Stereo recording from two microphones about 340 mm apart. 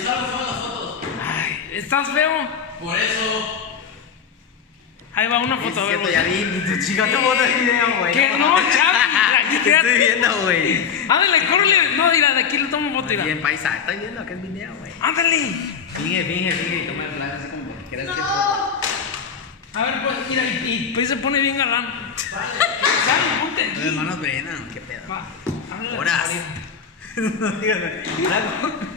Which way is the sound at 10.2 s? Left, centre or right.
Centre.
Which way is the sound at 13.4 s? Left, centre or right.
Centre.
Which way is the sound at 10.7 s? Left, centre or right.
Centre.